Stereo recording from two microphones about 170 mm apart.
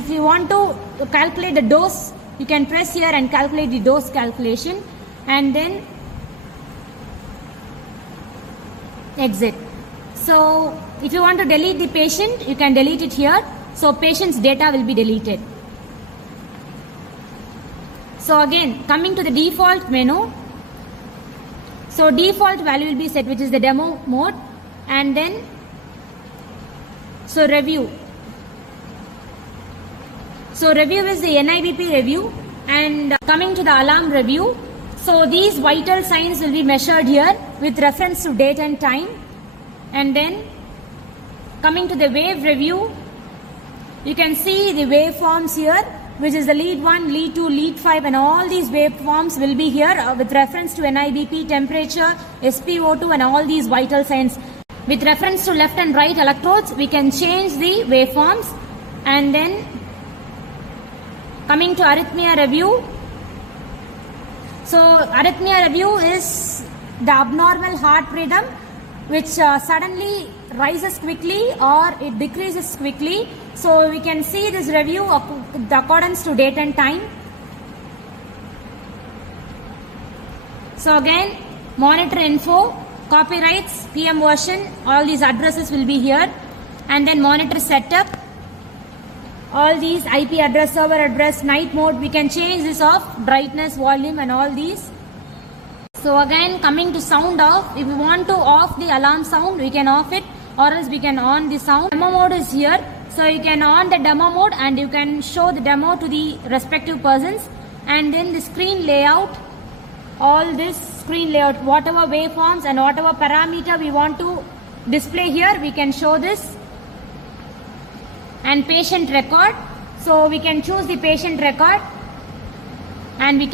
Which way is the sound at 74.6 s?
40° right (ahead or behind).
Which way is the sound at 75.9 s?
40° right (ahead or behind).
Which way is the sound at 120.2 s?
45° right (ahead or behind).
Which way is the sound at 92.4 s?
70° right (ahead or behind).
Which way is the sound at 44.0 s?
75° right (ahead or behind).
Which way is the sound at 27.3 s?
65° right (ahead or behind).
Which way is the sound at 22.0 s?
70° right (ahead or behind).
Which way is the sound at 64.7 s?
80° right.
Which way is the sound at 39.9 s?
75° right (ahead or behind).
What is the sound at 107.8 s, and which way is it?
A woman's voice, 90° right.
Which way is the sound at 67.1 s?
50° right (ahead or behind).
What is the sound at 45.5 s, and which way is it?
A woman's voice, 40° right (ahead or behind).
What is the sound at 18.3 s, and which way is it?
A woman's voice, 65° right (ahead or behind).